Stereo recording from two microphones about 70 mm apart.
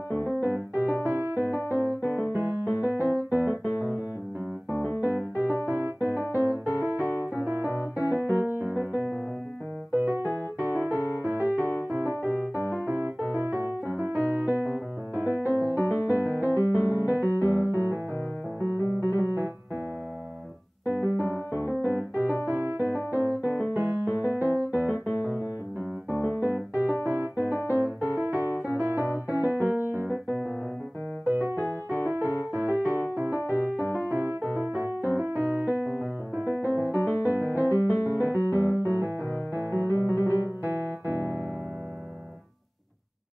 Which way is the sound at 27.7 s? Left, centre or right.
Right.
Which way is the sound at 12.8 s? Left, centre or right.
Right.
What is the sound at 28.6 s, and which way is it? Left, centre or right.
Piano, right.